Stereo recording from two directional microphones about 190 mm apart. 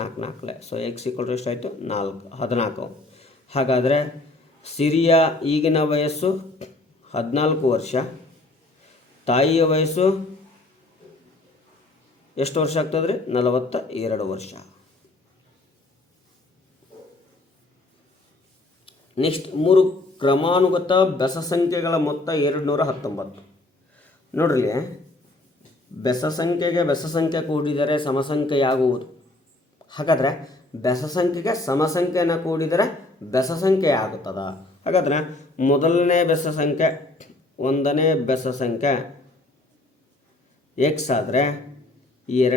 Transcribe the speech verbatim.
ನಾಲ್ಕು ನಾಲ್ಕಲೆ. So X equal to ಎಷ್ಟಾಯಿತು? ನಾಲ್ಕು ಹದಿನಾಲ್ಕು. ಹಾಗಾದರೆ ಸಿರಿಯ ಈಗಿನ ವಯಸ್ಸು ಹದಿನಾಲ್ಕು ವರ್ಷ, ತಾಯಿಯ ವಯಸ್ಸು ಎಷ್ಟು ವರ್ಷ ಆಗ್ತದೆ ರೀ? ನಲವತ್ತ ಎರಡು ವರ್ಷ. ನೆಕ್ಸ್ಟ್ ಮೂರು ಕ್ರಮಾನುಗತ ಬೆಸ ಸಂಖ್ಯೆಗಳ ಮೊತ್ತ ಎರಡು ನೂರ ಹತ್ತೊಂಬತ್ತು. ನೋಡ್ರಿ, ಬೆಸ ಸಂಖ್ಯೆಗೆ ಬೆಸ ಸಂಖ್ಯೆ ಕೂಡಿದರೆ ಸಮಸಂಖ್ಯೆಯಾಗುವುದು. ಹಾಗಾದರೆ ಬೆಸ ಸಂಖ್ಯೆಗೆ ಸಮಸಂಖ್ಯೆಯನ್ನು ಕೂಡಿದರೆ ಬೆಸ ಸಂಖ್ಯೆ ಆಗುತ್ತದೆ. ಹಾಗಾದರೆ ಮೊದಲನೇ ಬೆಸ ಸಂಖ್ಯೆ ಒಂದನೇ ಬೆಸ ಸಂಖ್ಯೆ ಎಕ್ಸ್ ಆದರೆ ಈ ಎರಡು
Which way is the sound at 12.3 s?
35° left (ahead or behind).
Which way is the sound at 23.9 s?
10° left (ahead or behind).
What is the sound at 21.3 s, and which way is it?
Speech, 20° left (ahead or behind).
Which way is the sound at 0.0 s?
30° left (ahead or behind).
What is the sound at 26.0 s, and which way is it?
Speech, 20° left (ahead or behind).